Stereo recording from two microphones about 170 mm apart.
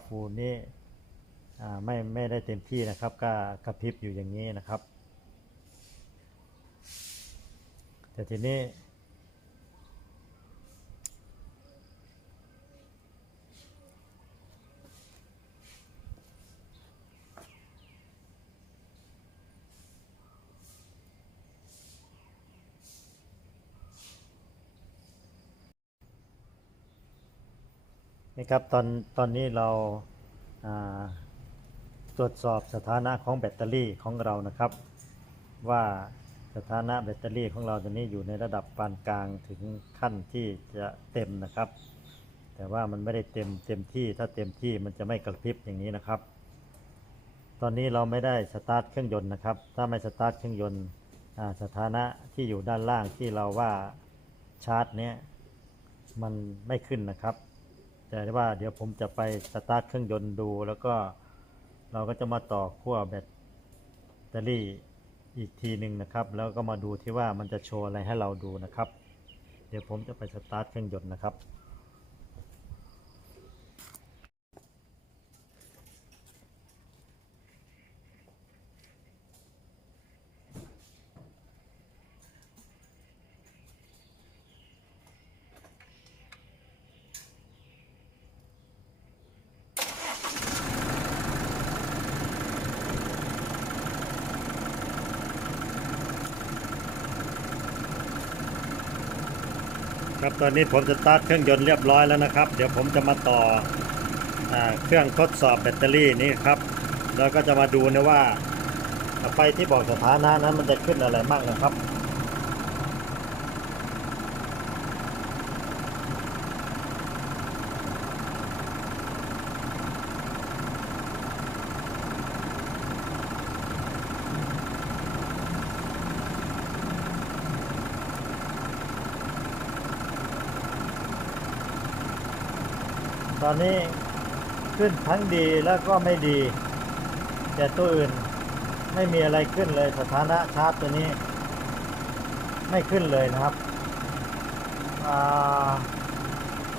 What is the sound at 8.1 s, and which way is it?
Speech, 20° right (ahead or behind).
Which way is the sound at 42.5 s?
15° right (ahead or behind).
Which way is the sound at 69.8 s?
5° right (ahead or behind).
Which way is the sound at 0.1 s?
25° right (ahead or behind).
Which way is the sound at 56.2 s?
15° right (ahead or behind).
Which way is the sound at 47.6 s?
10° right (ahead or behind).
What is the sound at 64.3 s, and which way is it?
Speech, 10° right (ahead or behind).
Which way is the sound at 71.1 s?
25° right (ahead or behind).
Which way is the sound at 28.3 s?
15° right (ahead or behind).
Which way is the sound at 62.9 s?
10° right (ahead or behind).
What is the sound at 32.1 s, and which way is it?
Speech, 15° right (ahead or behind).